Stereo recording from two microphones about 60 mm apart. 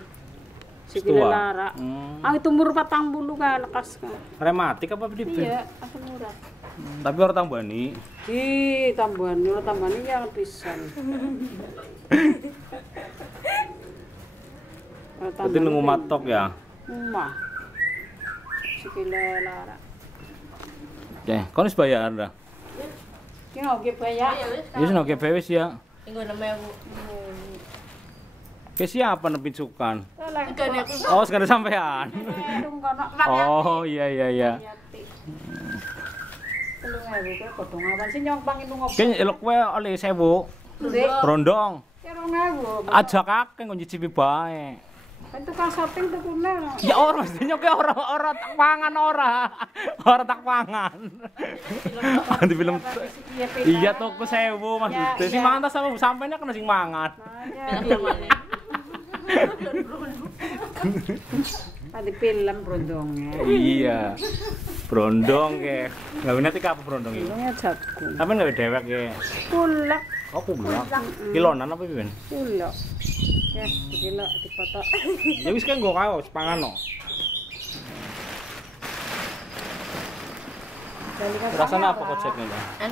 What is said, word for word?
Si Lara. Hmm. Ah itu umur patang puluh kan lekas kan. Rematik apa di? Iya, asam urat. Hmm, tapi orang tambani. Ih, tambani, orang tambani yang pisan. Berarti nunggu matok ya? Mah. Sikile Lara. Ya, kau harus bayar dah. Ki oke bayar. Wis oke wis ya. Engko namanya aku. Ke siapa nepin sukan? Oh, sekarang sampean. Oh, iya iya iya. telung ewu kowe godhong awan sing nyompang itu ngopo. Ki elok kowe oleh sewu. Rondong. Ya rong ewu. Aja kakek nggo nyicipi bae. Itu kan shopping tukune. Ya ora mestinya kowe ora ora tak pangan ora. Ora tak pangan. Di film. Iya toko sewu maksudnya. Sing mangan tas sama sampene kena sing mangan. Ada film brondongnya. Iya. Brondong ke. Enggak ngerti apa brondong iki? Brondongnya jagung. Tapi enggak dewek ke. Kulak. Oh, kulak. Kilonan apa piye, Ben? Kulak. Ya, kilo dipotok. Ya wis kan nggo kaos pangano. Rasanya apa koceknya?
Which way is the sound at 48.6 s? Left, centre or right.
Centre.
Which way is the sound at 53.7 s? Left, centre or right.
Right.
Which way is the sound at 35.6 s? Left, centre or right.
Centre.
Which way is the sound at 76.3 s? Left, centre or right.
Right.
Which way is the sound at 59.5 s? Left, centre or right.
Centre.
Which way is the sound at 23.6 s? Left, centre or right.
Centre.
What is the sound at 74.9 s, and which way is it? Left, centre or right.
Bird, left.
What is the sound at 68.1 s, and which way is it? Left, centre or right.
Speech, centre.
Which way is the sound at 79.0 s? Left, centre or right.
Centre.